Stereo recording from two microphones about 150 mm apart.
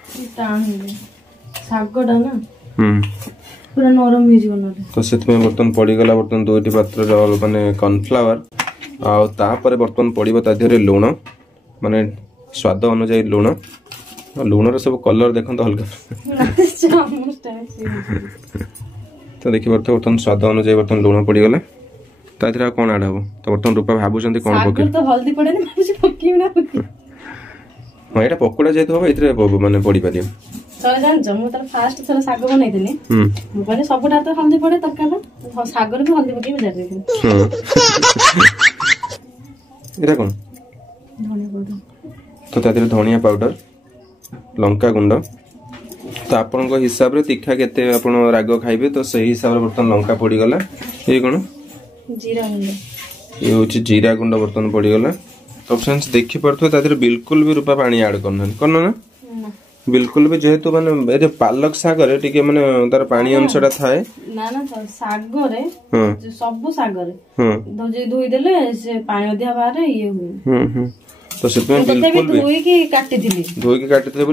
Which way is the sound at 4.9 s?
5° left (ahead or behind).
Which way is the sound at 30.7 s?
60° right (ahead or behind).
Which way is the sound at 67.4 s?
20° right (ahead or behind).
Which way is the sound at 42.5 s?
Centre (ahead or behind).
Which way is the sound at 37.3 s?
Centre (ahead or behind).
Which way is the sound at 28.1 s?
Centre (ahead or behind).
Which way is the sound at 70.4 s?
25° right (ahead or behind).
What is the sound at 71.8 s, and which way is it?
Speech, 55° right (ahead or behind).